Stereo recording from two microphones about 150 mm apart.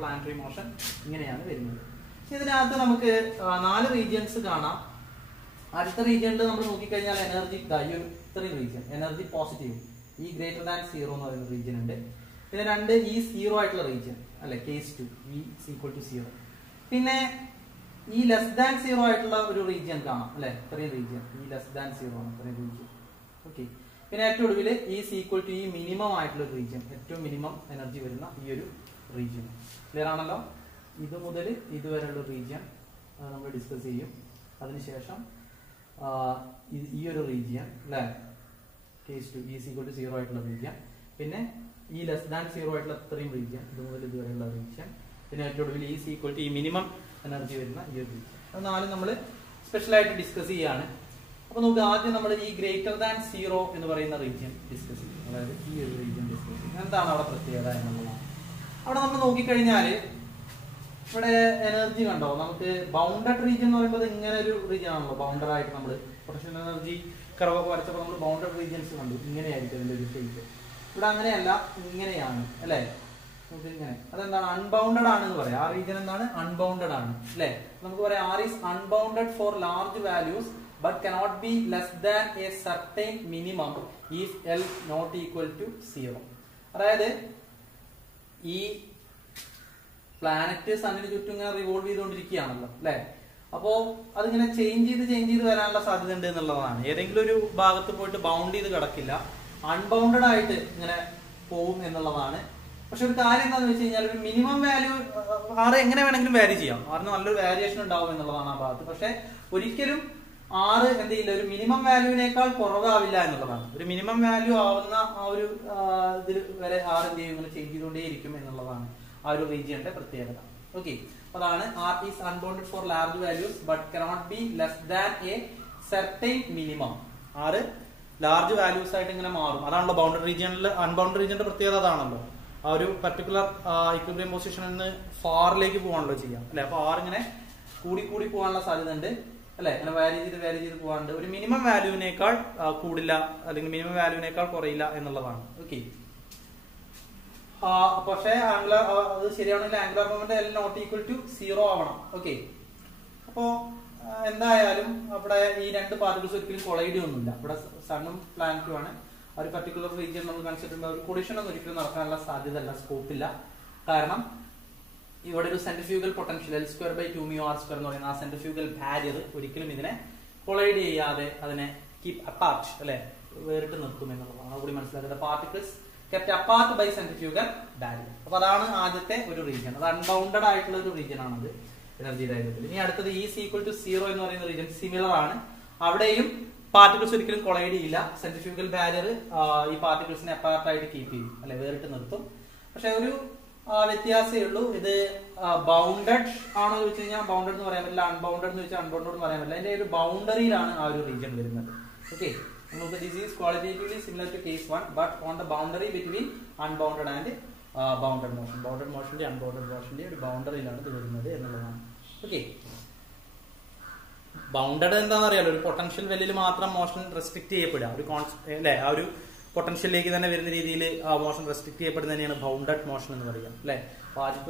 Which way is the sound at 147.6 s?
10° right (ahead or behind).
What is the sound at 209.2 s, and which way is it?
A man's voice, 30° right (ahead or behind).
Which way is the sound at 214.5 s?
35° right (ahead or behind).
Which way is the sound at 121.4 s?
Centre (ahead or behind).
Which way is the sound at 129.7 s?
25° right (ahead or behind).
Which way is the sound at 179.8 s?
10° left (ahead or behind).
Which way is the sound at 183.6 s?
5° left (ahead or behind).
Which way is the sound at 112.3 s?
Centre (ahead or behind).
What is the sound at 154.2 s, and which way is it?
Speech, 10° right (ahead or behind).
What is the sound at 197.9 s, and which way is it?
A man's voice, 10° left (ahead or behind).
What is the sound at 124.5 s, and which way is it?
Speech, 10° right (ahead or behind).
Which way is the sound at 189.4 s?
10° right (ahead or behind).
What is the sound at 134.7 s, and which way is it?
A man's voice, 30° right (ahead or behind).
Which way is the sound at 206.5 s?
15° right (ahead or behind).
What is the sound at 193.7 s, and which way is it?
Speech, 10° right (ahead or behind).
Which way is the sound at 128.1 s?
25° right (ahead or behind).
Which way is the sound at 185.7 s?
5° left (ahead or behind).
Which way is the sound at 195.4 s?
Centre (ahead or behind).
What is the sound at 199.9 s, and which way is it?
A man's voice, 10° left (ahead or behind).